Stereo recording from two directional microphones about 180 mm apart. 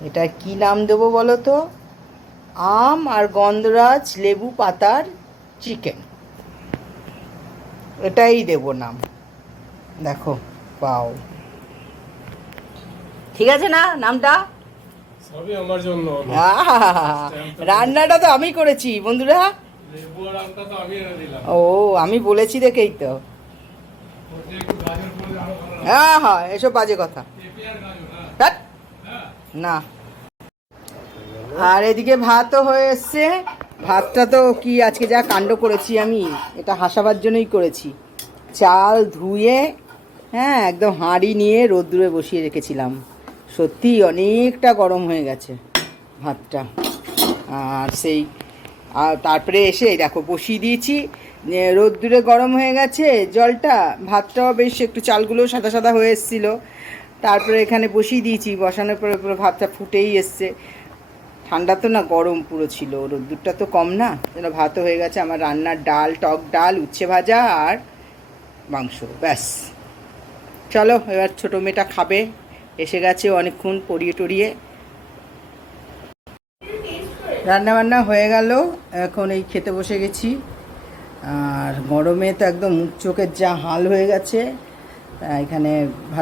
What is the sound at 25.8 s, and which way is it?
Speech, 5° right (ahead or behind).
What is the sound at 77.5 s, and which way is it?
Speech, 5° left (ahead or behind).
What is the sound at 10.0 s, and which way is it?
Speech, centre (ahead or behind).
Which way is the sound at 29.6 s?
Centre (ahead or behind).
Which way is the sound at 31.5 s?
Centre (ahead or behind).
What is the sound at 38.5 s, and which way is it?
Speech, 15° left (ahead or behind).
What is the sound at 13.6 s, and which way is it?
Speech, centre (ahead or behind).